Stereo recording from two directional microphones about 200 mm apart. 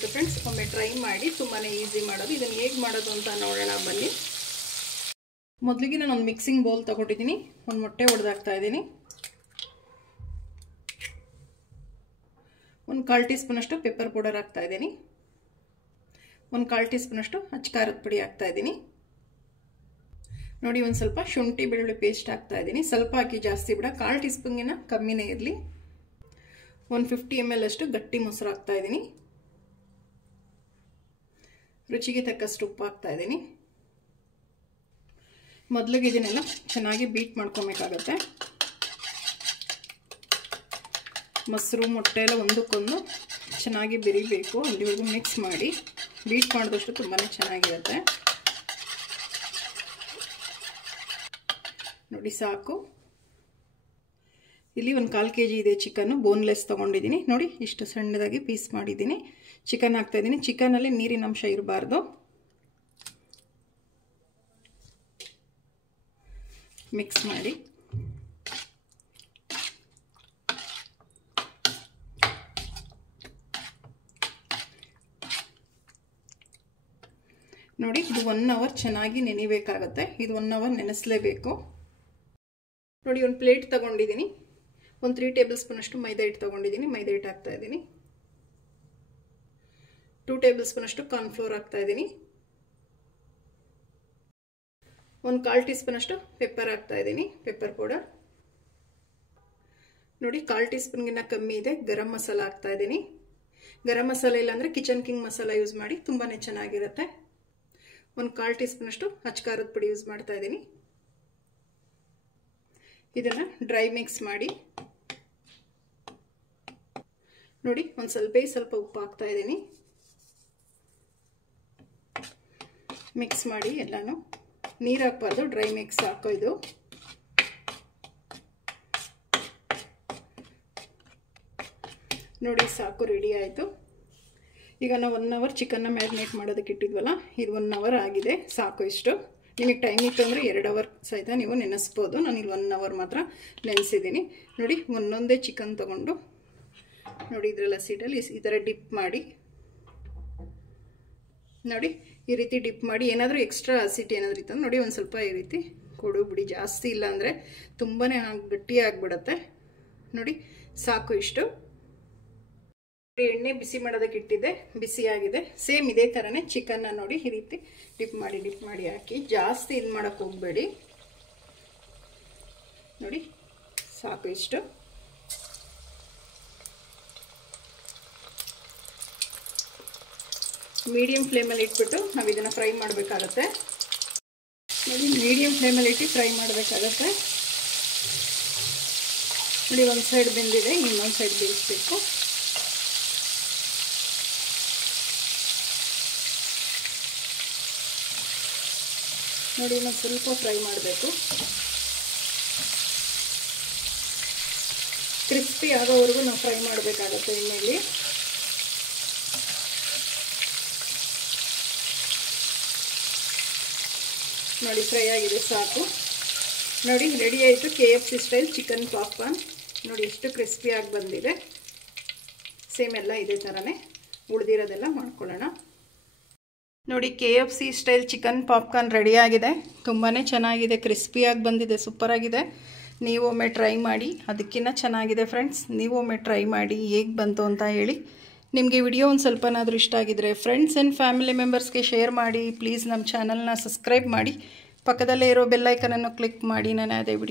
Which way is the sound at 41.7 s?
45° left (ahead or behind).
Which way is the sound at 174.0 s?
35° left (ahead or behind).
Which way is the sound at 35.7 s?
50° left (ahead or behind).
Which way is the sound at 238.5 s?
25° right (ahead or behind).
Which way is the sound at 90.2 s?
55° left (ahead or behind).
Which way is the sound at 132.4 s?
45° left (ahead or behind).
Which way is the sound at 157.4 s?
50° left (ahead or behind).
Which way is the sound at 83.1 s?
50° left (ahead or behind).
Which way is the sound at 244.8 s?
5° right (ahead or behind).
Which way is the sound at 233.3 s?
5° right (ahead or behind).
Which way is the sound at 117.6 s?
50° left (ahead or behind).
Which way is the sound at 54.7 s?
45° left (ahead or behind).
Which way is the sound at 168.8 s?
55° left (ahead or behind).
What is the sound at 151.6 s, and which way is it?
A woman's voice, 45° left (ahead or behind).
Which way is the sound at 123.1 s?
45° left (ahead or behind).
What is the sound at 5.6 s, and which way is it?
Speech, 50° left (ahead or behind).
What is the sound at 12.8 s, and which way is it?
Speech, 50° left (ahead or behind).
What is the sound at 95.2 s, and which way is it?
A woman's voice, 50° left (ahead or behind).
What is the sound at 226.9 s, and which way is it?
Speech, centre (ahead or behind).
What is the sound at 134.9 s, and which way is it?
A woman's voice, 40° left (ahead or behind).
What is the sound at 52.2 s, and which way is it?
Speech, 50° left (ahead or behind).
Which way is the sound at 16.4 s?
50° left (ahead or behind).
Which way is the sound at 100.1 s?
50° left (ahead or behind).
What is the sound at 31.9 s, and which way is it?
A woman's voice, 50° left (ahead or behind).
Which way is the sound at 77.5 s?
45° left (ahead or behind).